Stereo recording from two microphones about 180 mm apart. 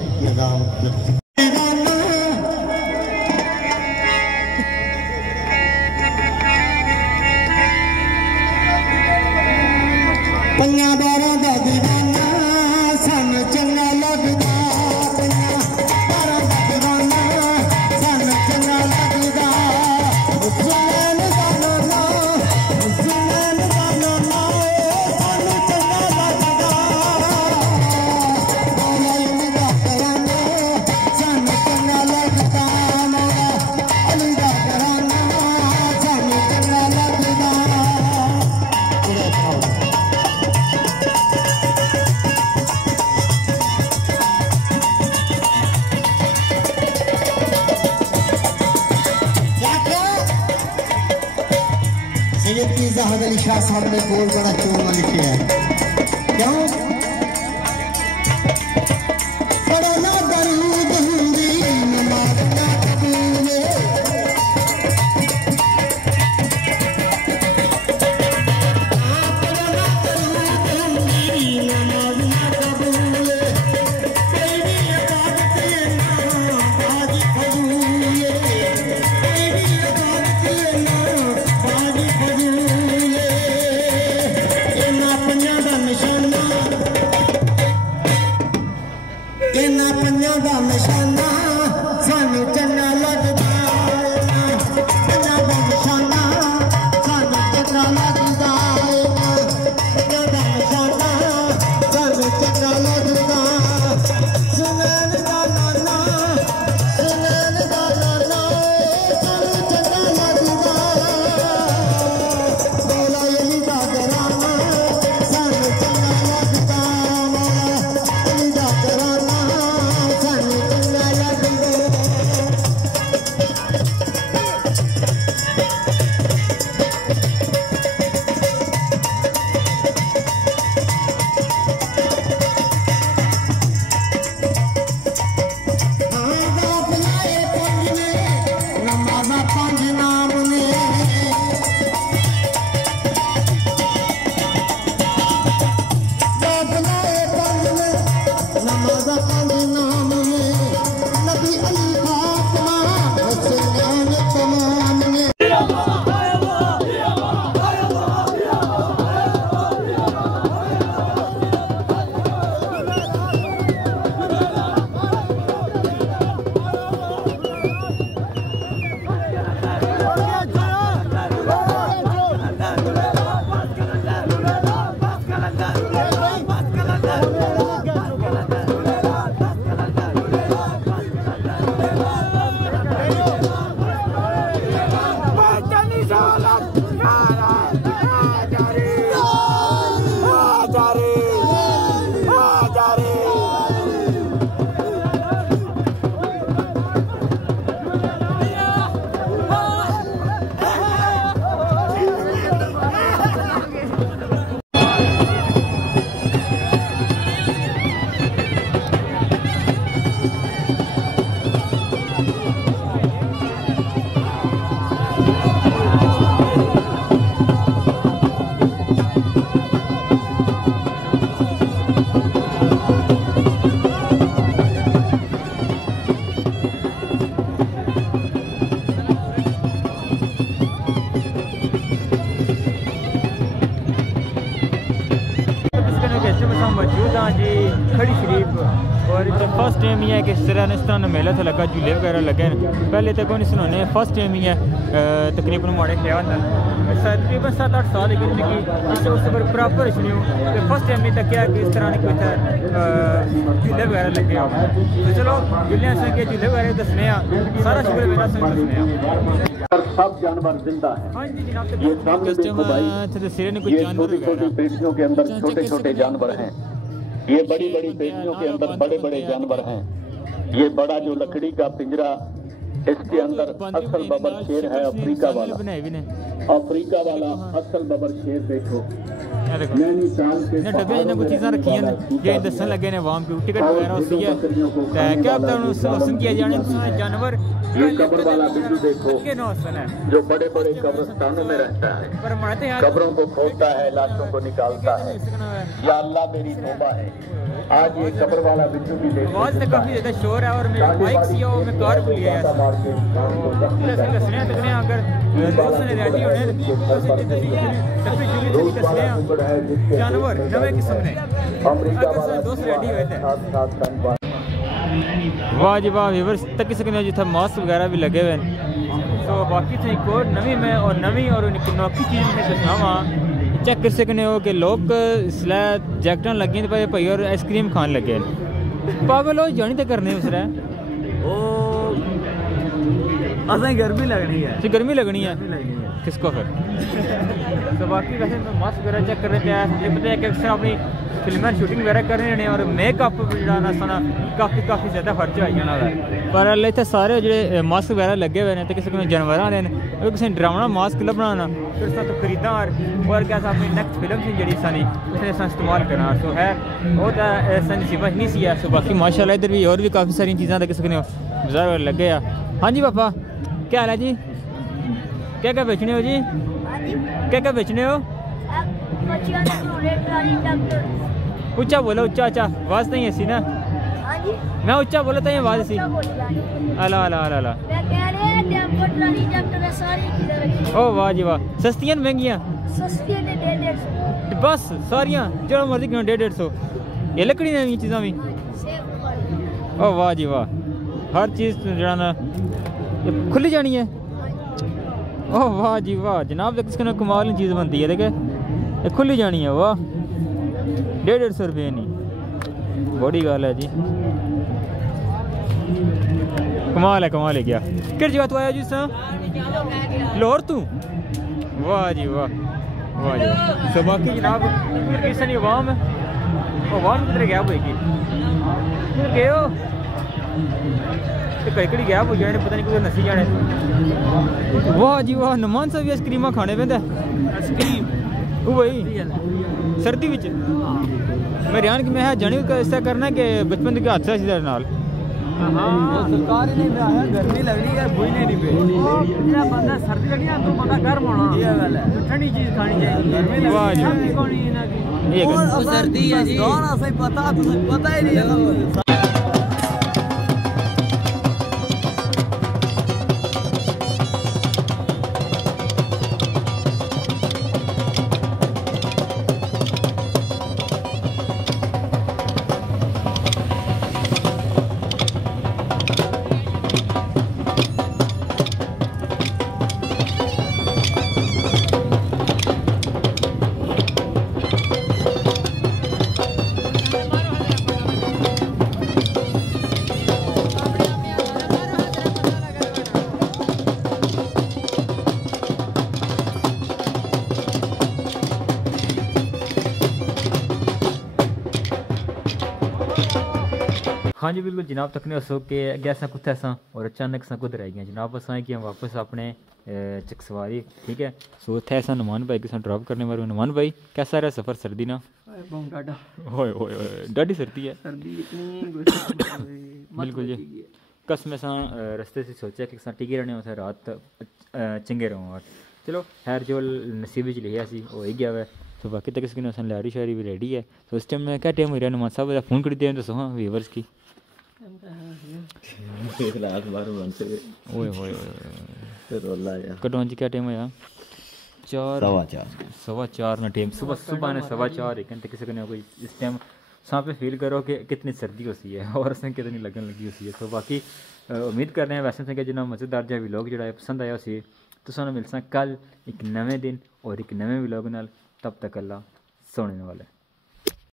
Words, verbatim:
पंजाबारा दा दीवाना सन चंगा लगदा पंजाबारा दा दीवाना सन चंगा लगदा सुनैन दा नाना सुनैन दा नाना सन चंगा लगदा मौला अली दा घराना सन चंगा लगदा मौला अली दा घराना सन चंगा लगदा ज़ाहिद अली शाह साहब ने कोल बड़ा चोमा लिखे है क्यों बड़ा ना दरूद हुंदी नमाज ना कबूल बड़ा ना दरूद हुंदी नमाज ना कबूल तेरी इबादत ना आज फजूल तेरी इबादत ना आज फजूल इन्ना पंजां दा निशाना सानू चंगा लगदा पंजां दा निशाना सानू चंगा लगदा पंजां दा निशाना सानू चंगा लगदा सुनैन दा नाना सुनैन दा नाना सानू चंगा लगदा मौला अली दा घराना सानू चंगा लगदा मौला अली दा घराना जी खड़ी शरीफ और इतना फर्स्ट टाइम ही है कि सरानिस्तान मेला तो लगा झूले वगैरह लगे हैं पहले तक नहीं सुनाने फर्स्ट टाइम ही है तकरीबन माड़े ख्याल तकरीबन सात अठ साल की जिंदगी उस पर प्रॉपर नहीं हो फर्स्ट टाइम नहीं तक कि इस तरह कोई झूले वगैरह लगे हो तो चलो झूलिया से के झूले वगैरह दसने सारा शुक्र मेरा दसने सब जानवर जिंदा है। ये सामने देखो भाई ये छोटी छोटी पेटियों के अंदर छोटे छोटे जानवर हैं ये बड़ी बड़ी पेटियों के अंदर बड़े बड़े जानवर हैं ये बड़ा जो लकड़ी का पिंजरा इसके अंदर असल बबर शेर है अफ्रीका वाला। अफ्रीका वाला असल बबर शेर देखो, नैनीताल के डब्बे ने कुछ चीज़ां रखी हैं ये दसन लगे ने वाम की टिकट वगैरह होती है क्या पता हुसन किया जाने जानवर। ये कब्र वाला बिल्लू देखो जो बड़े बड़े कब्रिस्तानों में रहता है, कब्रों को खोदता है, लाशों को निकालता है। या अल्लाह मेरी तौबा है, आज ये कब्र वाला बिल्लू भी देखो। आवाज़ से काफ़ी ज़्यादा शोर है और मेरा बाइक सी है मैं कार भूल गया जानवर नवे किस्म ने दोस्त रेडी हुए थे। वाह जी वाह व्यूअर्स तक सकते जितना मास्क वगैरह भी लगे हुए हैं। तो बाकी तो एक और नवी में और नवी और नौकी चीज़ में दसना वहाँ चेक कर सकते हो कि लोग इसलिए जैकट लगे तो भाई और आइसक्रीम खान लगे पागल हो जानी तो करने उसने असें गर्मी लगनी है गर्मी लगनी है किसको फिर तो बाकी वैसे मास्क वगैरह चेक कर रहे थे पता है कि अक्सर अपनी फिल्में शूटिंग वगैरह कर रहे हैं और मेकअप जो साना काफ़ी काफ़ी ज़्यादा खर्चा आई जाना है। पर अल्ले इतने सारे जो मास्क वगैरह लगे हुए हैं तो किसी को जानवर आ रहे हैं अगर किसी ने डरावना मास्क लभना फिर उस तो खरीदार और क्या अपनी नेक्स्ट फिल्म थी जी सानी उसने इस्तेमाल करना सो है वो तो ऐसा नसीबत नहीं सी है। सो बाकी माशाल्लाह इधर भी और भी काफ़ी सारी चीज़ें तो किसी बाजार लगे आ। हाँ जी पापा क्या हाल है जी, क्या क्या बेचने हो जी, क्या क्या बेचने हो? ऊंचा बोलो ऊंचा अच्छा आवाज़ नहीं ऐसी ना मैं ऊंचा बोला था ये आवाज़ ऐसी अला अला अला अला ओ वाह जी वाह सस्तियां महंगियां बस सारियां जो मर्जी क्यों डेढ़ डेढ़ सौ ये लकड़ी ने चीज़ा भी ओ वाह जी वाह हर चीज़ जो ना खुली जानी है। ओह वाह जी वाह जनाब तक इसके कमाल चीज़ बनती है देखे खुली जानी है वाह डेढ़ डेढ़ सौ रुपये नहीं बड़ी गल है जी कमाल है कमाल है क्या किस जगह तू आया जी सा लाहौर तू वाह जी वाह वाह जी। तो बाकी जनाब किसी अवाम है अवाम किधर गैप होगी किधर गए हो तो कई गैप हो जाने पता नहीं कुछ नसी जाने। वाह जी वाह नमान सा भी आइसक्रीम खाने पे आइसक्रीम वो भाई सर्दी विच मेरे आन कि मैं है जानी ऐसा करना कि बचपन के हादसा सीधा नाल सरकार ही नहीं है गर्मी लगनी है बुझने नहीं पे जेड़ा बंदा सर्दी लगनी है तो बंदा गर्म होना ये गल है ठंडी चीज खानी चाहिए गर्मी वाह जी कोनी ना की ये सर्दी है जी कौन सही पता तुझे पता ही नहीं है। हाँ जी बिल्कुल जनाब तकने असो के अगे असा कुछ असा और अचानक सा कुछ रह गया जनाब असा कि हम वापस अपने चकसवारी ठीक है। सो थे असा नुमान भाई के ड्रॉप करने वाले नुमान भाई कैसा रहा सफ़र सर्दी ना डाढ़ी सर्दी है बिल्कुल जी कसम असा रस्ते से सोचा कि टिके रहने उसे रात चंगे रहो और चलो खैर जो नसीब च लिखा सी हो ही गया वै। तो बाकी तक इसकी असन लैरी शायरी भी रेडी है। तो इस टाइम में क्या टाइम हो रहा है नुमान साहब फ़ोन कर दिया दसो हाँ व्यूअर्स की कटो जी क्या टाइम होया चार सवा चार सवा चार ना टाइम सुबह सुबह ने सवा चार एक घंटे किसी को कोई इस टाइम साँ पे फील करो कि कितनी सर्दी होती है और उसमें कितनी लगन लगी होती है। तो बाकी उम्मीद कर रहे हैं वैसे से कि जिन्ना मज़ेदार जो व्लॉग जो पसंद आया उसे तो सानू मिलसा कल एक नवे दिन और एक नवे व्लॉग नाल तब तक अल्लाह सोने वाले।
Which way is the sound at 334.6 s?
5° right (ahead or behind).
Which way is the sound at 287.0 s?
5° left (ahead or behind).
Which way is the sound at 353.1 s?
5° left (ahead or behind).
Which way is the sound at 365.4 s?
5° right (ahead or behind).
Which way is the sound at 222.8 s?
5° right (ahead or behind).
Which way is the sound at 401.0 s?
5° right (ahead or behind).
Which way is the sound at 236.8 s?
5° left (ahead or behind).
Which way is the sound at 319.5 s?
5° left (ahead or behind).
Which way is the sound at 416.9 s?
5° left (ahead or behind).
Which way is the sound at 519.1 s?
5° right (ahead or behind).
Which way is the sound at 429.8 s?
Centre (ahead or behind).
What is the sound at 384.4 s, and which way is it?
Speech, 10° right (ahead or behind).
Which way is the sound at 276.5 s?
40° right (ahead or behind).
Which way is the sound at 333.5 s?
10° left (ahead or behind).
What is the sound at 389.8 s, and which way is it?
Speech, centre (ahead or behind).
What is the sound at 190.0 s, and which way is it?
Music, 40° right (ahead or behind).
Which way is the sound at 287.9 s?
65° right (ahead or behind).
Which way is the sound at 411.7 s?
5° right (ahead or behind).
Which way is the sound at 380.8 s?
10° left (ahead or behind).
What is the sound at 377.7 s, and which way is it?
Vehicle, 10° left (ahead or behind).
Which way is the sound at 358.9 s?
25° right (ahead or behind).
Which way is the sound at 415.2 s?
5° right (ahead or behind).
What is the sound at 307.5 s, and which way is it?
Speech, 30° left (ahead or behind).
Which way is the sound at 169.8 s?
15° left (ahead or behind).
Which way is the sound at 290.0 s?
60° right (ahead or behind).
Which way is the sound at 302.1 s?
85° left.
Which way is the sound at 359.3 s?
25° right (ahead or behind).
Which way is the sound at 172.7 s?
15° right (ahead or behind).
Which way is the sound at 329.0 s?
10° right (ahead or behind).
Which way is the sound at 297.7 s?
60° left (ahead or behind).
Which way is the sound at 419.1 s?
Centre (ahead or behind).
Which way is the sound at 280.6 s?
10° right (ahead or behind).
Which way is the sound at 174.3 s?
20° right (ahead or behind).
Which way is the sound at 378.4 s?
55° left (ahead or behind).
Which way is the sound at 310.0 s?
5° left (ahead or behind).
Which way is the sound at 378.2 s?
25° left (ahead or behind).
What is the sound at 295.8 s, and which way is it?
Speech, 35° left (ahead or behind).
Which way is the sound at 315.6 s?
5° right (ahead or behind).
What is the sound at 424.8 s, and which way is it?
Speech, 15° right (ahead or behind).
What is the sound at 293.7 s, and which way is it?
Speech, 40° right (ahead or behind).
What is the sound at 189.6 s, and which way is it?
Music, 25° left (ahead or behind).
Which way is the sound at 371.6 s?
Centre (ahead or behind).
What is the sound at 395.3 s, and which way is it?
Speech, centre (ahead or behind).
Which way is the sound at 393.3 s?
5° right (ahead or behind).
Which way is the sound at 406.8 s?
5° right (ahead or behind).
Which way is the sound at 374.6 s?
5° right (ahead or behind).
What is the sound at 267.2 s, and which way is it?
A man's voice, 50° left (ahead or behind).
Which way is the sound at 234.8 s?
70° left (ahead or behind).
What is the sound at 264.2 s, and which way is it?
A man's voice, 50° left (ahead or behind).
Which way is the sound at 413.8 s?
60° left (ahead or behind).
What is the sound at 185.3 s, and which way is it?
Music, 50° right (ahead or behind).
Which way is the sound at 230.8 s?
35° left (ahead or behind).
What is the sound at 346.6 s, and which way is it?
Speech, 10° right (ahead or behind).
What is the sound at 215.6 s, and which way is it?
Music, centre (ahead or behind).